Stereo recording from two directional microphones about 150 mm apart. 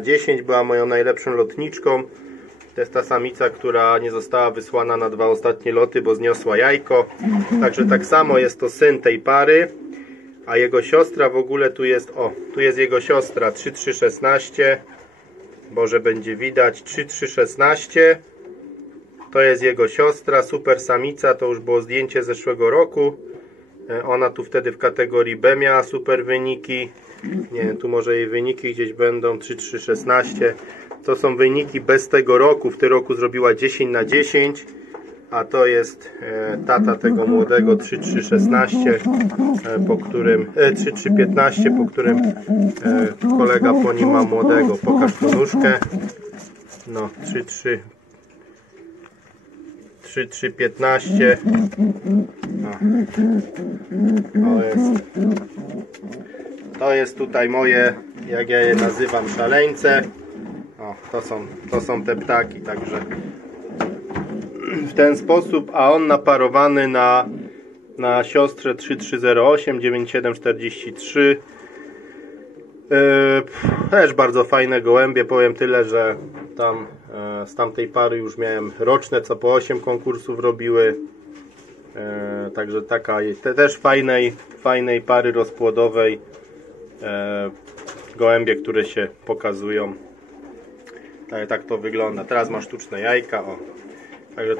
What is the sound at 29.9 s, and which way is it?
Speech, 15° right (ahead or behind).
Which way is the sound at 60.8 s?
20° right (ahead or behind).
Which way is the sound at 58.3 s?
35° right (ahead or behind).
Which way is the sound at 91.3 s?
10° right (ahead or behind).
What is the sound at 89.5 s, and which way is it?
Speech, 15° right (ahead or behind).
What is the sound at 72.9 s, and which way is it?
Speech, 10° right (ahead or behind).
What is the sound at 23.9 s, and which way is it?
Speech, 10° right (ahead or behind).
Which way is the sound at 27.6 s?
30° right (ahead or behind).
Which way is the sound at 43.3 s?
20° right (ahead or behind).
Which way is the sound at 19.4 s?
5° right (ahead or behind).